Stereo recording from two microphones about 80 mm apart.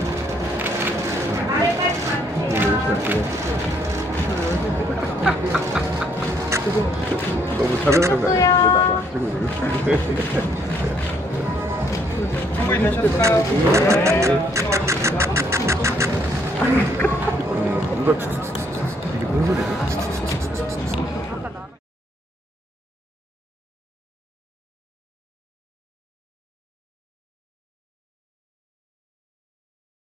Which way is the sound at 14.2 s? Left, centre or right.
Right.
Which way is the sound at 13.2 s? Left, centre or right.
Right.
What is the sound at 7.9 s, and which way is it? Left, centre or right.
Speech, centre.